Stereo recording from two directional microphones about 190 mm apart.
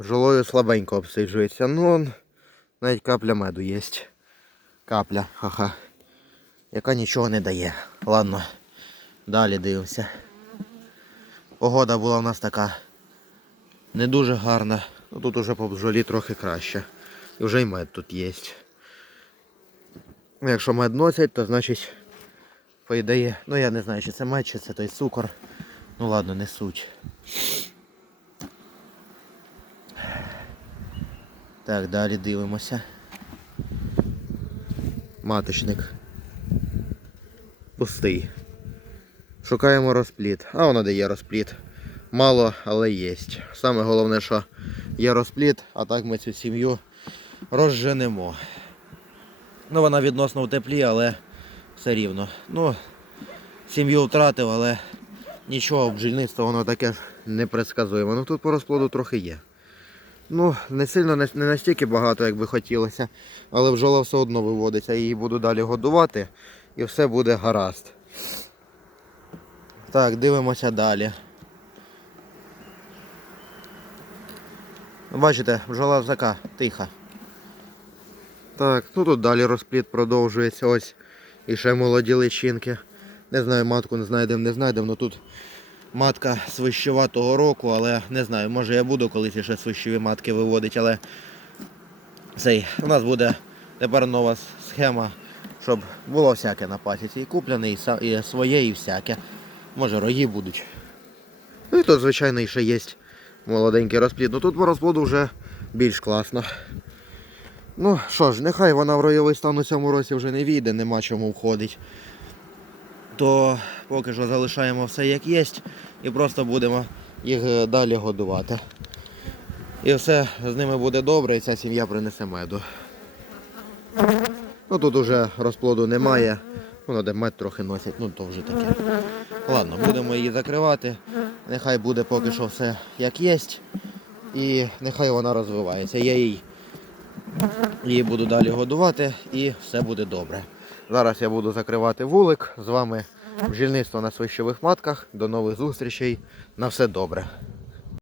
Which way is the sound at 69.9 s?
20° right (ahead or behind).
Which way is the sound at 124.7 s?
20° right (ahead or behind).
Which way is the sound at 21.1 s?
10° right (ahead or behind).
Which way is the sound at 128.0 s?
30° right (ahead or behind).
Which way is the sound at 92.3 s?
35° right (ahead or behind).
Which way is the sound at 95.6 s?
15° right (ahead or behind).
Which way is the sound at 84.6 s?
25° right (ahead or behind).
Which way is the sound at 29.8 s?
20° right (ahead or behind).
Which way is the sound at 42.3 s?
Centre (ahead or behind).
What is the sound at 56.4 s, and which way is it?
Speech, 10° right (ahead or behind).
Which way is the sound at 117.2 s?
25° right (ahead or behind).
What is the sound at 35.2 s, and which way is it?
Speech, 10° right (ahead or behind).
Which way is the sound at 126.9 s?
Centre (ahead or behind).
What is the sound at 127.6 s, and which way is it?
Speech, 15° right (ahead or behind).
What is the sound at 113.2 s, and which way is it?
Speech, 40° right (ahead or behind).